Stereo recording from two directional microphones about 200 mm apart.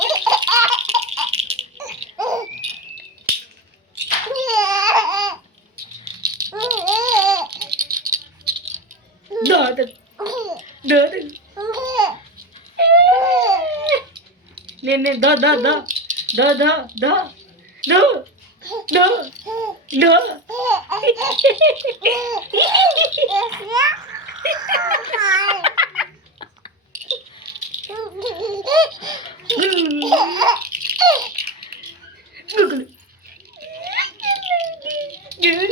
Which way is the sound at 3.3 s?
50° right (ahead or behind).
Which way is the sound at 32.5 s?
55° right (ahead or behind).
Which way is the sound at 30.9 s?
20° right (ahead or behind).